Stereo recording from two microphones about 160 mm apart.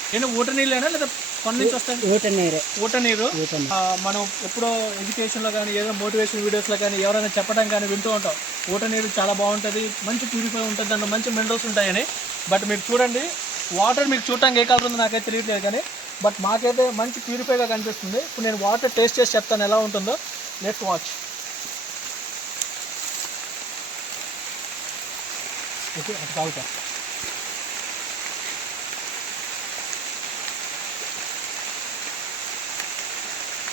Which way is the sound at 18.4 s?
25° left (ahead or behind).